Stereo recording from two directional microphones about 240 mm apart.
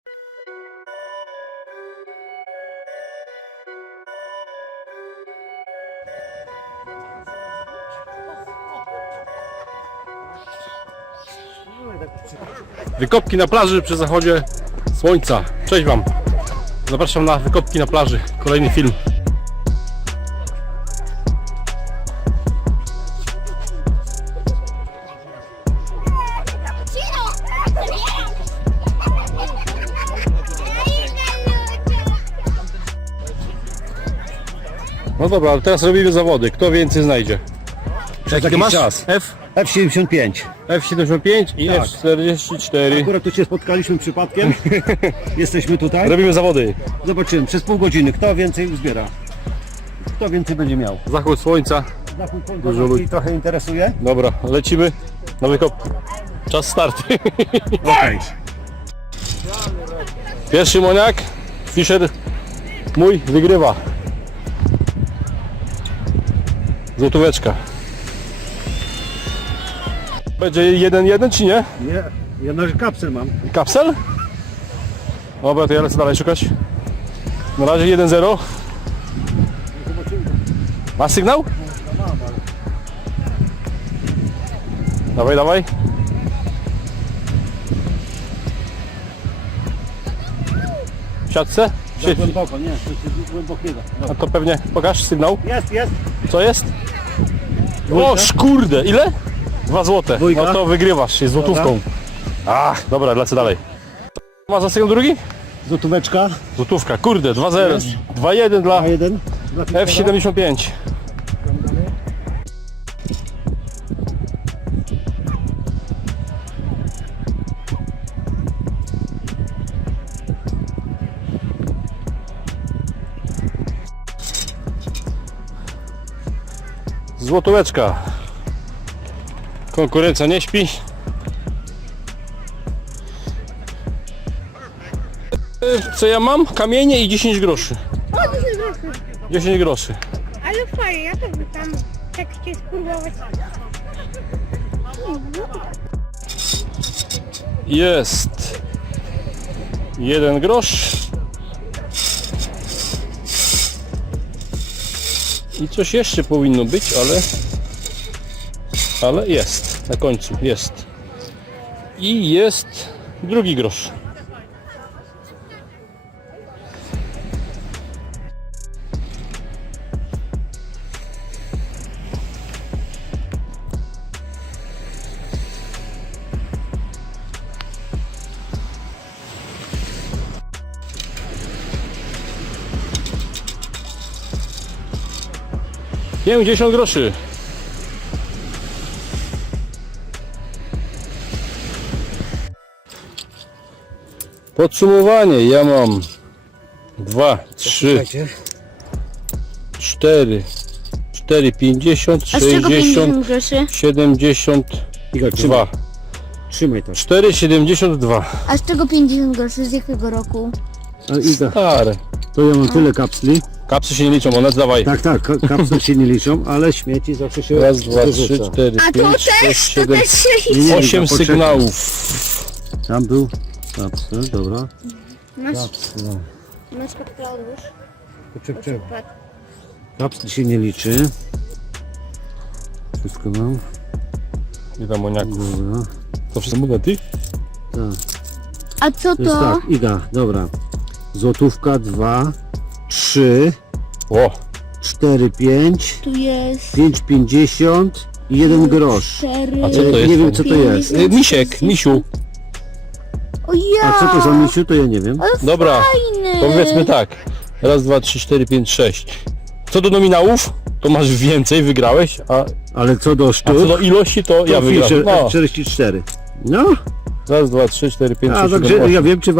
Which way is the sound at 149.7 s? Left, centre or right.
Centre.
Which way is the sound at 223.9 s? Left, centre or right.
Centre.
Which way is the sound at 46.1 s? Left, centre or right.
Centre.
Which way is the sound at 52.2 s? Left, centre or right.
Left.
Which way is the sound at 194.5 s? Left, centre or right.
Centre.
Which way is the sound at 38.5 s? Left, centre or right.
Centre.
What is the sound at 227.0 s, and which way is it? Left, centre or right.
Speech, left.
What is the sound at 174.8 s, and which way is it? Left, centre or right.
Music, left.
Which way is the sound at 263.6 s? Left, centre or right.
Centre.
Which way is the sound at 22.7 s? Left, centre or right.
Centre.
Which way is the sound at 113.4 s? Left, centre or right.
Centre.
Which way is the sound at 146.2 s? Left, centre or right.
Right.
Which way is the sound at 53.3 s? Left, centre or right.
Right.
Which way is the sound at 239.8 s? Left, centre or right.
Right.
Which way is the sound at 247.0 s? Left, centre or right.
Centre.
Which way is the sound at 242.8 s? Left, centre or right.
Centre.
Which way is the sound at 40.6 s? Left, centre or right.
Centre.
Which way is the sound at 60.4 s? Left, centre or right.
Centre.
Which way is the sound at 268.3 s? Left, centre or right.
Centre.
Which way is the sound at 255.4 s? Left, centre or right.
Centre.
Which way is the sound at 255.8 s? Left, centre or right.
Centre.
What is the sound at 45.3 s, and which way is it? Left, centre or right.
Speech, right.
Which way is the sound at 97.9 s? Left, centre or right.
Centre.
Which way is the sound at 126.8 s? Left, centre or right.
Centre.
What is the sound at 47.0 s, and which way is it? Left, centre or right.
Speech, right.